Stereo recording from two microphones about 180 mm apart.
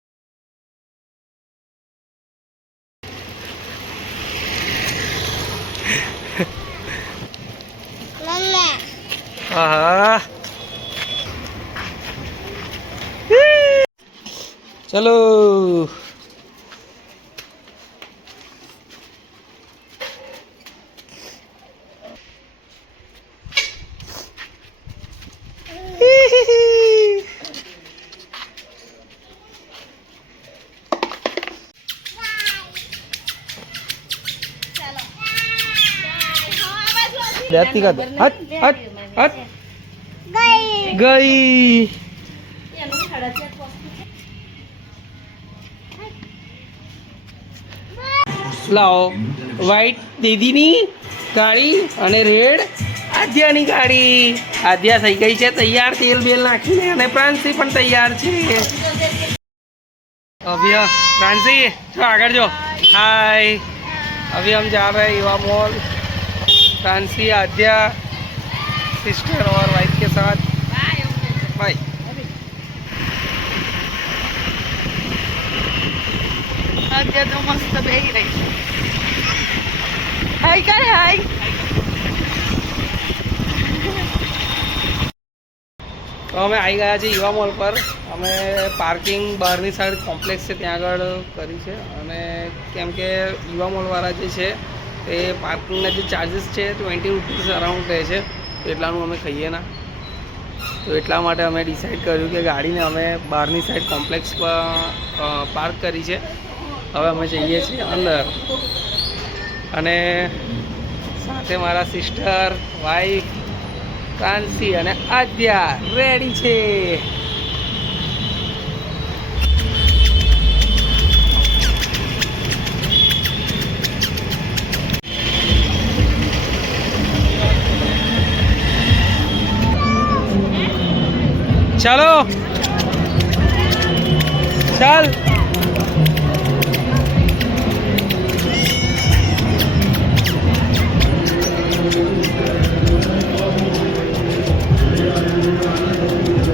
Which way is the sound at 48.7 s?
30° left (ahead or behind).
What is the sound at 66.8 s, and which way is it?
Speech, 10° left (ahead or behind).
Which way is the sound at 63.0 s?
Centre (ahead or behind).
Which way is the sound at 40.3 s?
5° left (ahead or behind).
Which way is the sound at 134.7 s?
10° left (ahead or behind).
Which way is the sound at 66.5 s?
25° left (ahead or behind).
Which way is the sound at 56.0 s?
15° left (ahead or behind).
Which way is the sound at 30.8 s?
Centre (ahead or behind).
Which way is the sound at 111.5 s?
5° right (ahead or behind).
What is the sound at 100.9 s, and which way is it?
Speech, 10° right (ahead or behind).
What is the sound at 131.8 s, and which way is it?
Speech, centre (ahead or behind).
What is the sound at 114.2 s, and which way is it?
Speech, 5° right (ahead or behind).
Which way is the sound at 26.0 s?
20° left (ahead or behind).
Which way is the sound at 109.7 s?
5° right (ahead or behind).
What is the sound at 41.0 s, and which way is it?
Speech, 20° right (ahead or behind).